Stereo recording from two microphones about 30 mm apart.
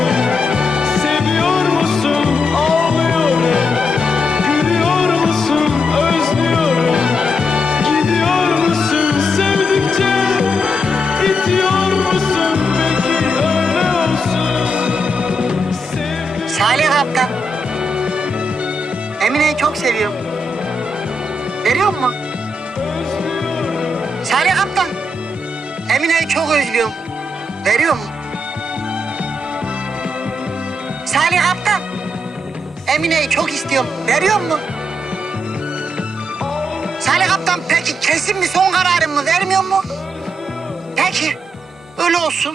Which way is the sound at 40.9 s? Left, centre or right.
Centre.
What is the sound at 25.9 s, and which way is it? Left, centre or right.
Speech, centre.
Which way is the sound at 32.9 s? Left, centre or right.
Centre.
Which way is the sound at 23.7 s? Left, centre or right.
Right.